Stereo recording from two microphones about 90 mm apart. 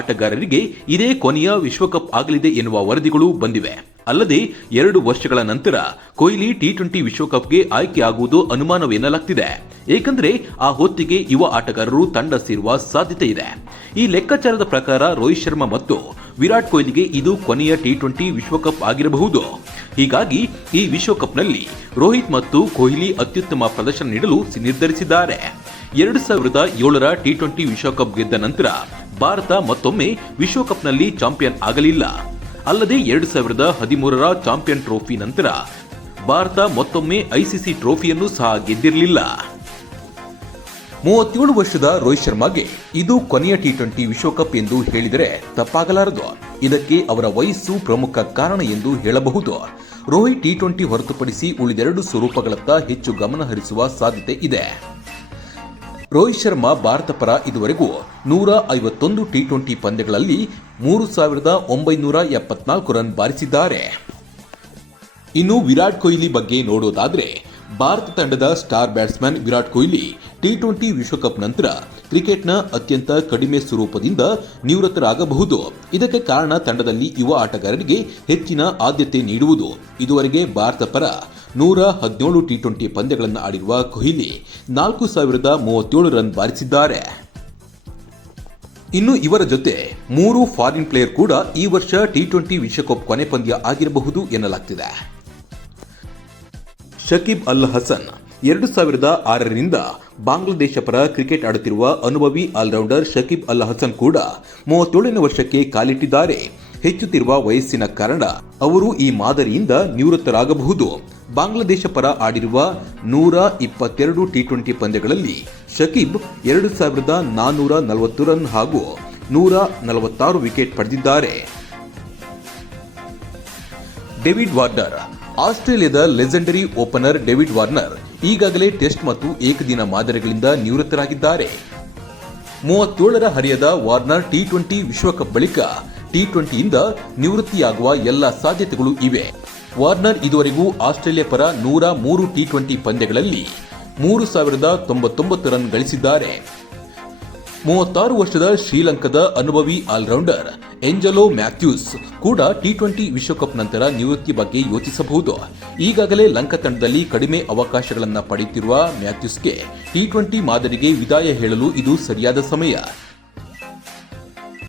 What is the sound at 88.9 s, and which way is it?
Speech, 30° left (ahead or behind).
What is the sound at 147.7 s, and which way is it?
A man's voice, 60° left (ahead or behind).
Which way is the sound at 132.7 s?
55° left (ahead or behind).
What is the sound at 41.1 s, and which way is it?
Speech, 45° left (ahead or behind).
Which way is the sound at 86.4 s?
45° left (ahead or behind).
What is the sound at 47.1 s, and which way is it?
A man's voice, 40° left (ahead or behind).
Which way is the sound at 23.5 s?
10° left (ahead or behind).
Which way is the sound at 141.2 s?
60° left (ahead or behind).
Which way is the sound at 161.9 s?
50° left (ahead or behind).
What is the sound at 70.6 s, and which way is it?
A man's voice, 45° left (ahead or behind).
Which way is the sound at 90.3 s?
25° left (ahead or behind).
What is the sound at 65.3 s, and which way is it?
A man's voice, 45° left (ahead or behind).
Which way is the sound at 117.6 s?
35° left (ahead or behind).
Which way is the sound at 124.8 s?
45° left (ahead or behind).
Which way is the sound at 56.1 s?
45° left (ahead or behind).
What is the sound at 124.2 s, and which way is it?
Speech, 25° left (ahead or behind).